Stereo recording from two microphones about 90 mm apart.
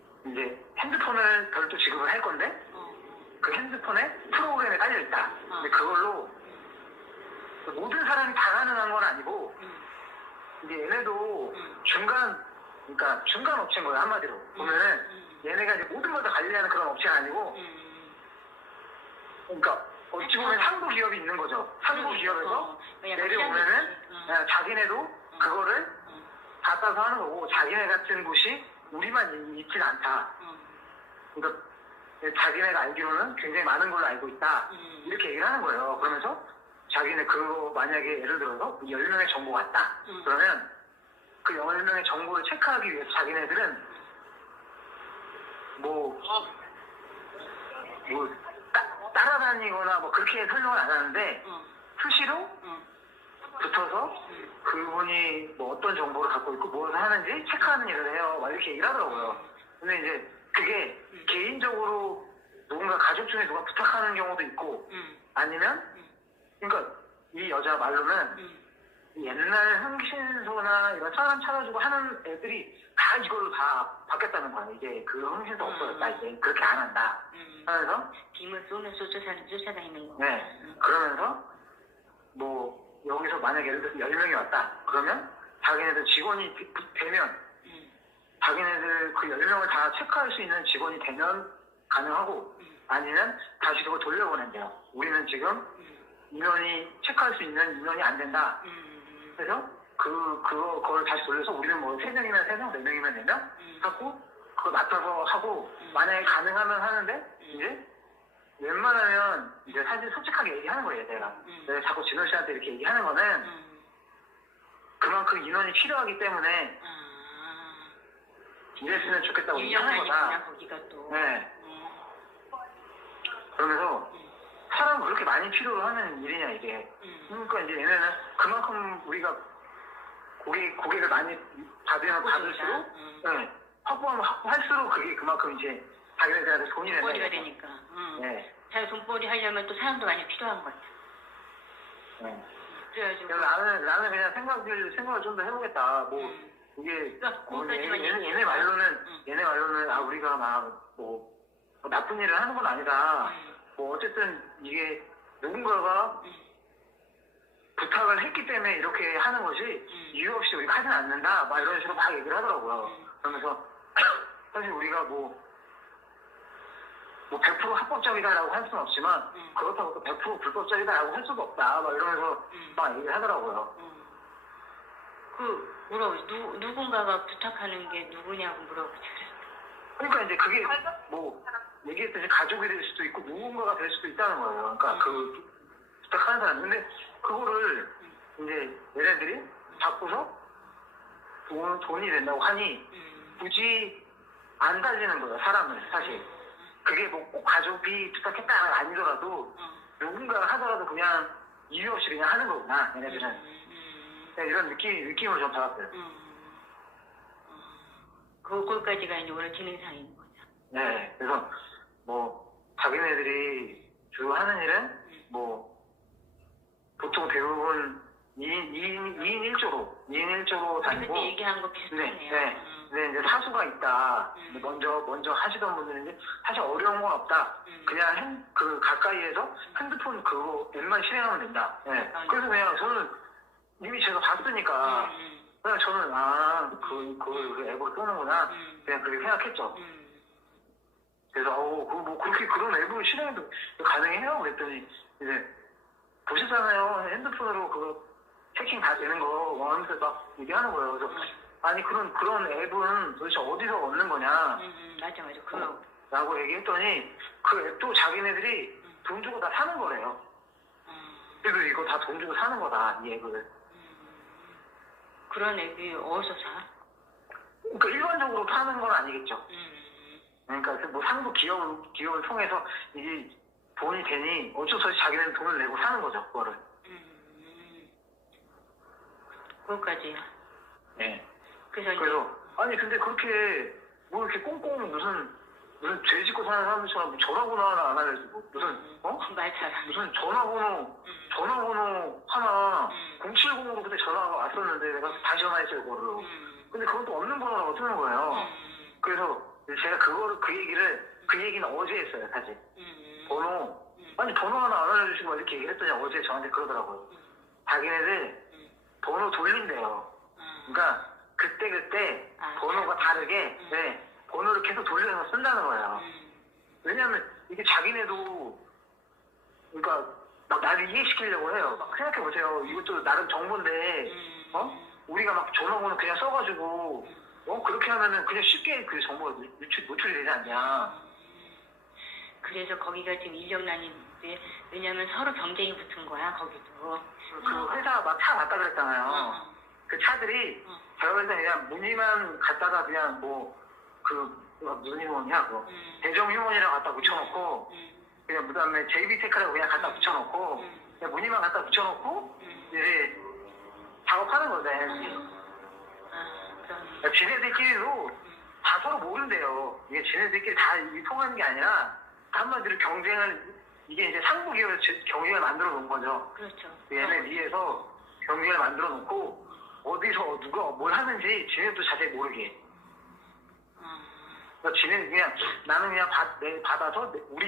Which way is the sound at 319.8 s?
20° right (ahead or behind).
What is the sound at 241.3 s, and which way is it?
A man's voice, 20° right (ahead or behind).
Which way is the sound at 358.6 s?
20° right (ahead or behind).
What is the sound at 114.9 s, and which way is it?
Speech, 20° right (ahead or behind).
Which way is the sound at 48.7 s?
20° right (ahead or behind).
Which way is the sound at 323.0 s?
20° right (ahead or behind).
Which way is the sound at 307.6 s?
20° right (ahead or behind).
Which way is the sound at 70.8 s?
20° right (ahead or behind).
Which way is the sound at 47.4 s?
15° right (ahead or behind).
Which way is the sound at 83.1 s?
20° right (ahead or behind).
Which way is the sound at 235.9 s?
20° right (ahead or behind).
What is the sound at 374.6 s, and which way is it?
A man's voice, 20° right (ahead or behind).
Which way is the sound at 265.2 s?
15° right (ahead or behind).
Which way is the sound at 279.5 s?
20° right (ahead or behind).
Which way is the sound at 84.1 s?
20° right (ahead or behind).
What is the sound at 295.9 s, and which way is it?
Speech, 10° right (ahead or behind).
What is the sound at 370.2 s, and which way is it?
Speech, 20° right (ahead or behind).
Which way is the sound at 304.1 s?
20° right (ahead or behind).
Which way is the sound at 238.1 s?
20° right (ahead or behind).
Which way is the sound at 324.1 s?
15° right (ahead or behind).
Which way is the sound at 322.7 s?
5° right (ahead or behind).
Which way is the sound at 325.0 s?
20° right (ahead or behind).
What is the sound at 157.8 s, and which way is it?
A man's voice, 20° right (ahead or behind).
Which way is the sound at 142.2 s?
15° right (ahead or behind).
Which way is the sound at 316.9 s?
20° right (ahead or behind).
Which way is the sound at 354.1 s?
20° right (ahead or behind).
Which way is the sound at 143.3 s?
20° right (ahead or behind).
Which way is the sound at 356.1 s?
15° right (ahead or behind).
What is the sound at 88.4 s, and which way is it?
A man's voice, 20° right (ahead or behind).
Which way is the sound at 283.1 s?
20° right (ahead or behind).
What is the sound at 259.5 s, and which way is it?
Radio, 15° right (ahead or behind).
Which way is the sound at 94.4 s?
15° right (ahead or behind).